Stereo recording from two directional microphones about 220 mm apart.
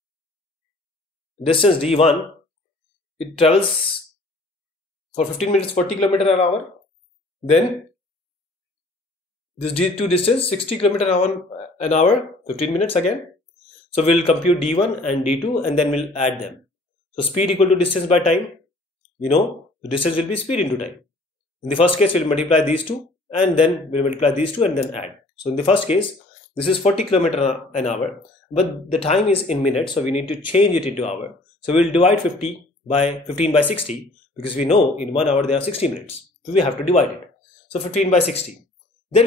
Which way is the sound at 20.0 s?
25° left (ahead or behind).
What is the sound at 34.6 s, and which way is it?
A man's voice, 25° left (ahead or behind).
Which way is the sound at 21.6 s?
30° left (ahead or behind).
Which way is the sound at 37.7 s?
30° left (ahead or behind).